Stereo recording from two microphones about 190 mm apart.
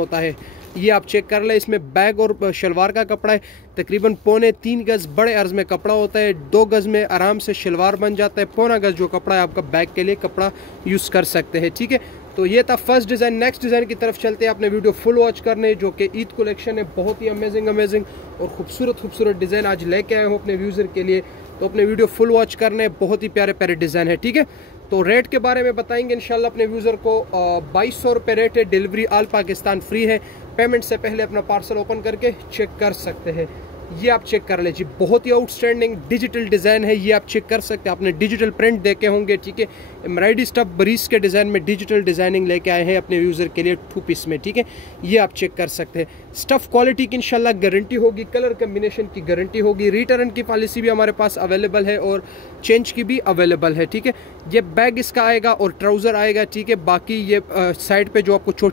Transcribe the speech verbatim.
होता है। ये आप चेक कर लें, इसमें बैग और शलवार का कपड़ा है, तकरीबन पौने तीन गज़ बड़े अर्ज़ में कपड़ा होता है, दो गज़ में आराम से शलवार बन जाता है, पौना गज़ जो कपड़ा है आपका बैग के लिए कपड़ा यूज़ कर सकते हैं। ठीक है, तो ये था फर्स्ट डिज़ाइन। नेक्स्ट डिज़ाइन की तरफ चलते हैं, आपने वीडियो फुल वॉच करने, जो कि ईद कलेक्शन है, बहुत ही अमेजिंग अमेजिंग और खूबसूरत खूबसूरत डिज़ाइन आज लेके आए हूँ अपने व्यूज़र के लिए, तो अपने वीडियो फुल वॉच करने, बहुत ही प्यारे प्यारे डिज़ाइन है। ठीक है, तो रेट के बारे में बताएंगे इंशाल्लाह अपने व्यूज़र को। बाईस सौ रुपये रेट है, डिलीवरी ऑल पाकिस्तान फ्री है, पेमेंट से पहले अपना पार्सल ओपन करके चेक कर सकते हैं। ये आप चेक कर लीजिए, बहुत ही आउटस्टैंडिंग डिजिटल डिज़ाइन है, ये आप चेक कर सकते हैं। आपने डिजिटल प्रिंट देखे होंगे, ठीक है, एम्ब्रॉयडरी स्टफ बरीस के डिज़ाइन में डिजिटल डिज़ाइनिंग लेके आए हैं अपने यूज़र के लिए टू पीस में। ठीक है, ये आप चेक कर सकते हैं। स्टफ क्वालिटी की इंशाल्लाह गारंटी होगी, कलर कम्बिनेशन की गारंटी होगी, रिटर्न की पॉलिसी भी हमारे पास अवेलेबल है और चेंज की भी अवेलेबल है। ठीक है, ये बैग इसका आएगा और ट्राउज़र आएगा। ठीक है, बाकी ये साइड पे जो आपको छोटी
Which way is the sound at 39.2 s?
55° left (ahead or behind).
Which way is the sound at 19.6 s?
60° left (ahead or behind).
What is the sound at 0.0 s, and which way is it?
Speech, 50° left (ahead or behind).